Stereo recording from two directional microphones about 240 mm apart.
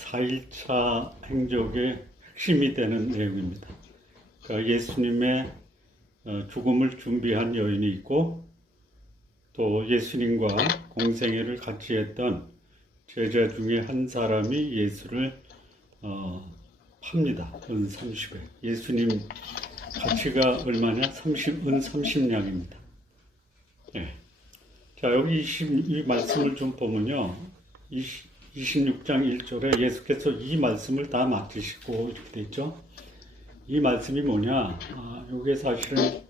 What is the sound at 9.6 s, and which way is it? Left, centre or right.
Speech, right.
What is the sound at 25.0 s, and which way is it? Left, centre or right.
Speech, right.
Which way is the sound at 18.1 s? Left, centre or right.
Right.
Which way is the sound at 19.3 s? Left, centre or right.
Left.